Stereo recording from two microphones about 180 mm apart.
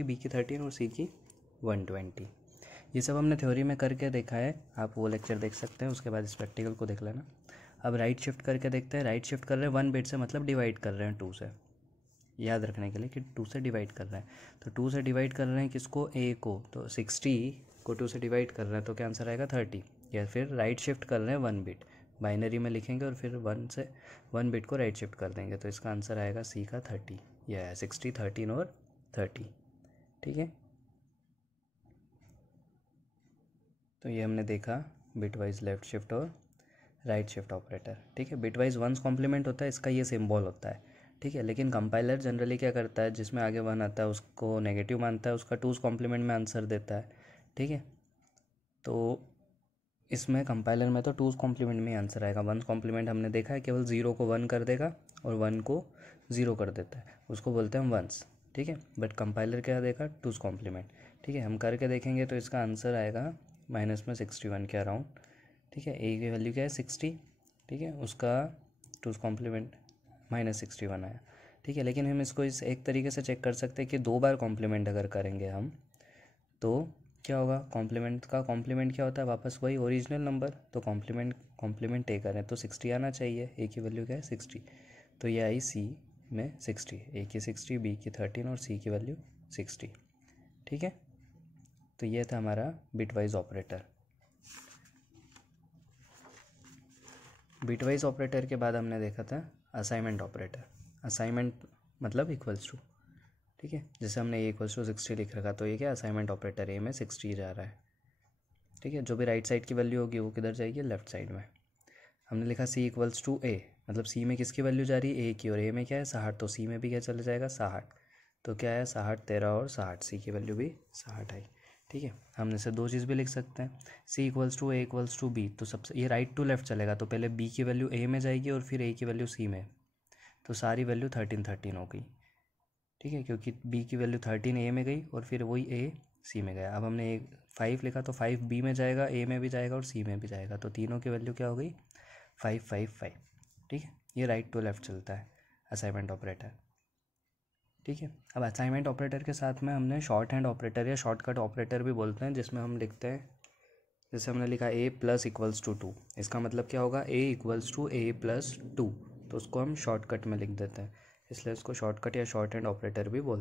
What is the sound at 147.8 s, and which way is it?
Speech, 5° left (ahead or behind).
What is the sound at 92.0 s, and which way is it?
Speech, 5° left (ahead or behind).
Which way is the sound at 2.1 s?
10° right (ahead or behind).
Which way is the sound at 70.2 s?
Centre (ahead or behind).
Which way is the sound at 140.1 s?
Centre (ahead or behind).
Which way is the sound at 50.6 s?
20° left (ahead or behind).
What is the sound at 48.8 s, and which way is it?
Speech, centre (ahead or behind).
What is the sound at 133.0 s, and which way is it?
Speech, 5° left (ahead or behind).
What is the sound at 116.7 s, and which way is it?
Speech, centre (ahead or behind).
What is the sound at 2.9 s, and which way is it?
Speech, centre (ahead or behind).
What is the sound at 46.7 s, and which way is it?
A man's voice, centre (ahead or behind).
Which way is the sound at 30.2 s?
20° left (ahead or behind).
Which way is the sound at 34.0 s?
Centre (ahead or behind).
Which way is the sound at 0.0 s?
Centre (ahead or behind).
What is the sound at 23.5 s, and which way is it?
Speech, centre (ahead or behind).